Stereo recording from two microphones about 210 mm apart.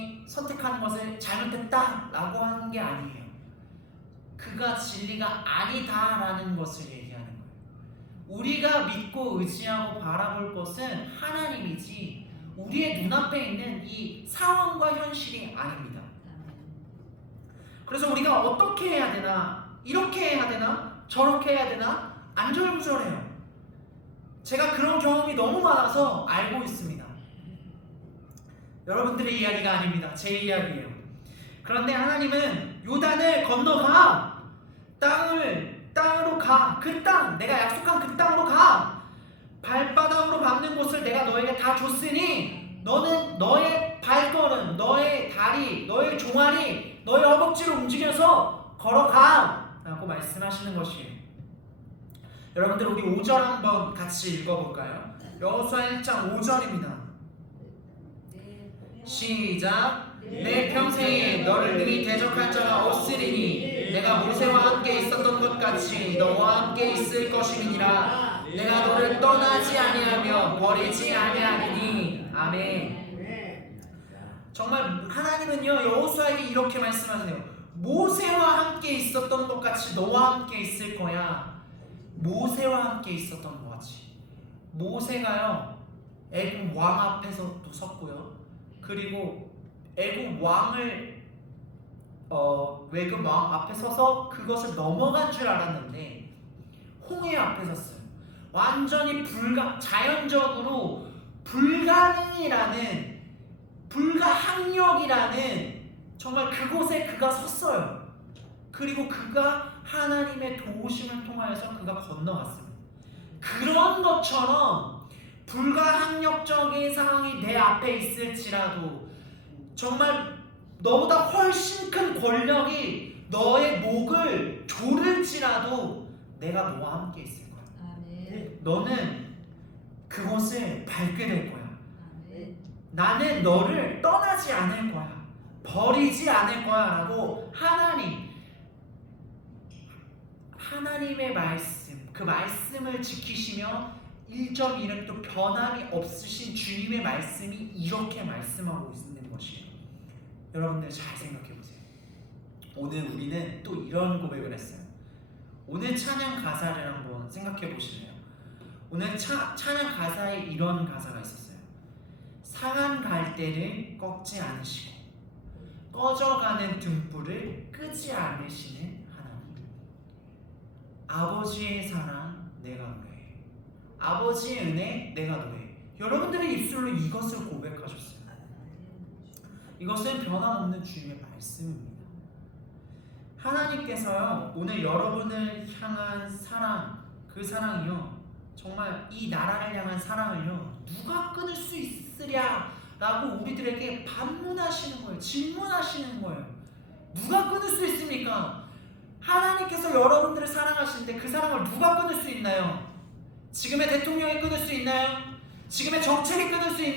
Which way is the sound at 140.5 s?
55° right (ahead or behind).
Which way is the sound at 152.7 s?
55° right (ahead or behind).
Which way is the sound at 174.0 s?
55° right (ahead or behind).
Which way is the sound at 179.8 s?
55° right (ahead or behind).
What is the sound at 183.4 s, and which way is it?
A man's voice, 55° right (ahead or behind).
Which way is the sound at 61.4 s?
55° right (ahead or behind).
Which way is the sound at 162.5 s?
55° right (ahead or behind).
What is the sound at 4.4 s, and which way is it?
A man's voice, 55° right (ahead or behind).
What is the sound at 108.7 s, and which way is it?
A woman's voice, 55° right (ahead or behind).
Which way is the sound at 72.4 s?
55° right (ahead or behind).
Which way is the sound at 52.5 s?
55° right (ahead or behind).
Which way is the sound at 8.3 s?
55° right (ahead or behind).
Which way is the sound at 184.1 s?
55° right (ahead or behind).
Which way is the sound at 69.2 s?
55° right (ahead or behind).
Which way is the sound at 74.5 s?
55° right (ahead or behind).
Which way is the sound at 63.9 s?
55° right (ahead or behind).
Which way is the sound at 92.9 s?
55° right (ahead or behind).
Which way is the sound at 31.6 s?
55° right (ahead or behind).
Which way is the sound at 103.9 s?
55° right (ahead or behind).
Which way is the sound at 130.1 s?
55° right (ahead or behind).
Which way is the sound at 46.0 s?
55° right (ahead or behind).